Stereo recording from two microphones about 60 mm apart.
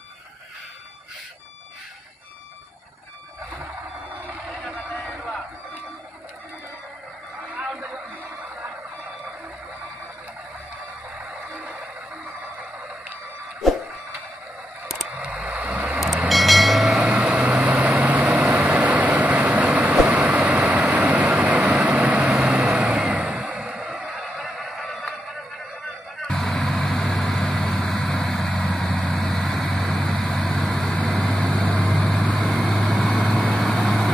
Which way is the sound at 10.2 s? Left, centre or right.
Right.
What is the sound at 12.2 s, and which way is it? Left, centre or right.
Vehicle, right.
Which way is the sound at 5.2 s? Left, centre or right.
Centre.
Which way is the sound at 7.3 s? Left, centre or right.
Centre.